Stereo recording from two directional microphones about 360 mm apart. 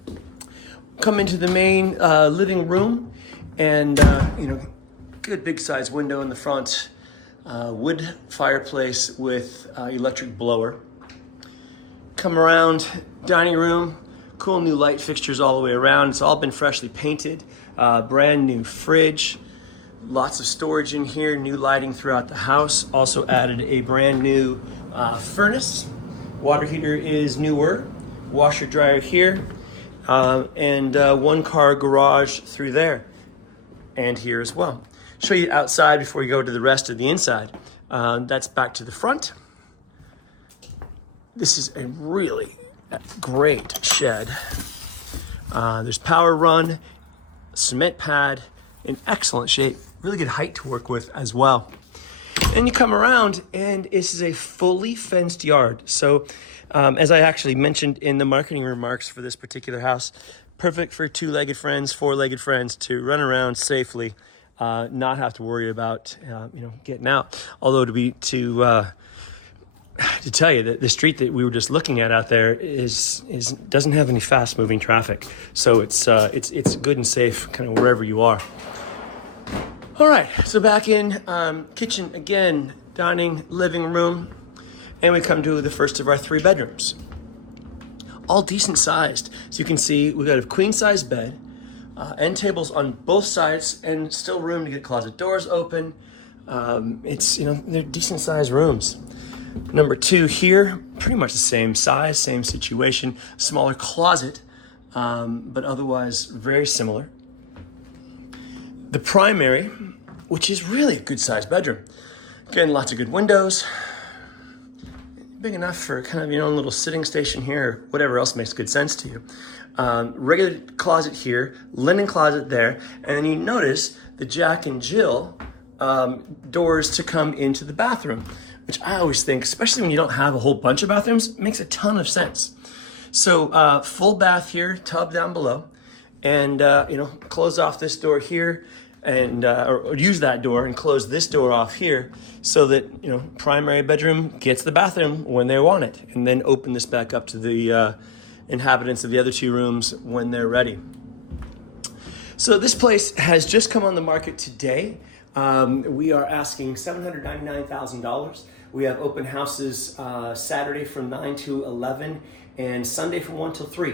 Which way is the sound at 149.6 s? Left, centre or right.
Left.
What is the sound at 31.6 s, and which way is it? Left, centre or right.
Speech, centre.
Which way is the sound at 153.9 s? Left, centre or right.
Left.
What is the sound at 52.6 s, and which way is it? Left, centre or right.
Speech, left.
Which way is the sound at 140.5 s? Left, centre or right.
Centre.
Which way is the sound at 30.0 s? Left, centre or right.
Centre.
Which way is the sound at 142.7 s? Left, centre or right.
Left.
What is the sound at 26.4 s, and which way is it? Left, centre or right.
Speech, left.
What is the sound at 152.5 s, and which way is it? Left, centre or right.
Speech, left.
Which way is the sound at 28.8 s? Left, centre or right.
Left.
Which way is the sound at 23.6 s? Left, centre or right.
Centre.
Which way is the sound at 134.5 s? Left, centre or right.
Centre.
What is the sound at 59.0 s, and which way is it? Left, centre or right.
Speech, centre.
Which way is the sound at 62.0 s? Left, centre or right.
Centre.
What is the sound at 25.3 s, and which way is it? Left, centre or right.
Speech, left.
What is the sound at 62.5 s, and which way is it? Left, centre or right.
Speech, left.